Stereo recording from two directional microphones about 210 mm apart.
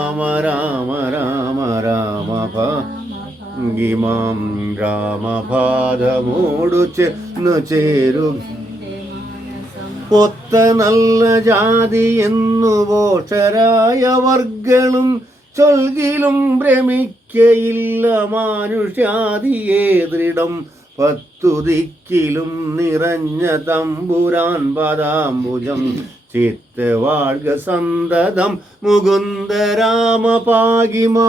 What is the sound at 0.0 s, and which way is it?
Mantra, 5° right (ahead or behind).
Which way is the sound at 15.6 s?
15° right (ahead or behind).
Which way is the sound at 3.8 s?
10° right (ahead or behind).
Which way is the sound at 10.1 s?
20° right (ahead or behind).